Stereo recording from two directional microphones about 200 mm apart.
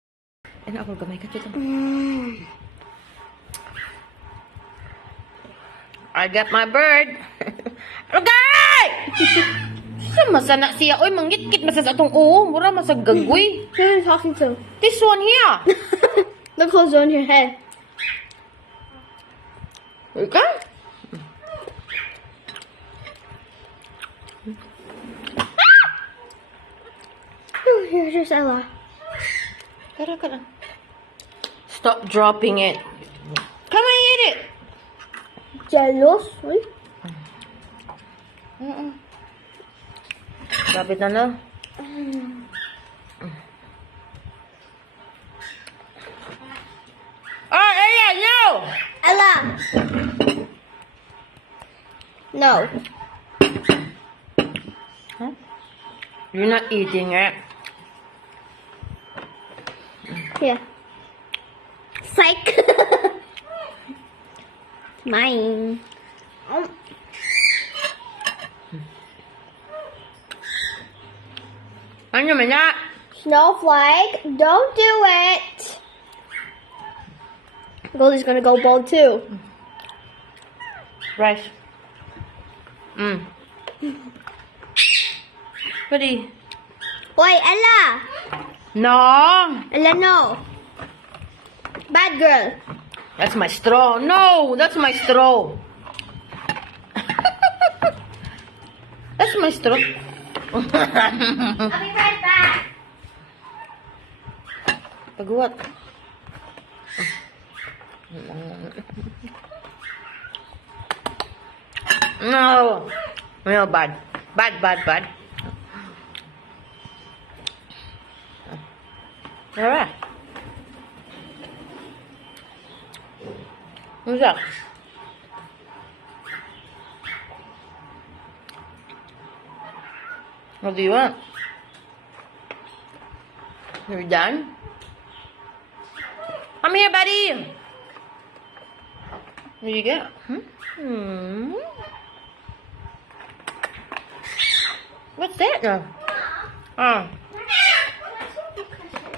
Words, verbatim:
انا اقول قمي كتبت I got my bird. Rugay! Sa masana siya oy manggit-kit masas atong oo, mura masag gagoy. Who are you talking to? This one here. Look who's on your head. Okay? Oh, here's Ella. Kara, kara. Stop dropping it. Come on, eat it. Jealous? Uy. Mm-mm. Lapit na na. Mm. Oh, Ella, no! Ella! No. Huh? You're not eating it. Here. Psych! Mine. Um. Ano man na? Snowflake, don't do it. Goldie's gonna go bald too. Rice. Mm. Buddy. Wait, Ella. No. Ella, no. Bad girl. That's my straw. No, that's my straw. That's my straw. I'll be right back. Pag what? No. No, bad. Bad, bad, bad. Alright. What's that? What do you want? You're done? Come here, buddy. What do you get? Hmm? Hmm. What's that now? Oh.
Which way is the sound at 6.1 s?
Centre (ahead or behind).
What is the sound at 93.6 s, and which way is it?
Speech, 45° right (ahead or behind).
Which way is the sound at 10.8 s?
50° right (ahead or behind).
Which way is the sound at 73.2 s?
20° left (ahead or behind).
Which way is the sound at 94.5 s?
Centre (ahead or behind).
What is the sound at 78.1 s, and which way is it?
Speech, 40° left (ahead or behind).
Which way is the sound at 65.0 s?
55° left (ahead or behind).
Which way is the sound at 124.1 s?
Centre (ahead or behind).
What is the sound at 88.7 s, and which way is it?
Speech, centre (ahead or behind).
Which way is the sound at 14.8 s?
45° right (ahead or behind).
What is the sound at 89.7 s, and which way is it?
A child's voice, 60° left (ahead or behind).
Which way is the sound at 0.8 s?
Centre (ahead or behind).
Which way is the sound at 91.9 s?
50° left (ahead or behind).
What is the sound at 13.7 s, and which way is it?
A woman's voice, 40° left (ahead or behind).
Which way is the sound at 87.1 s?
60° left (ahead or behind).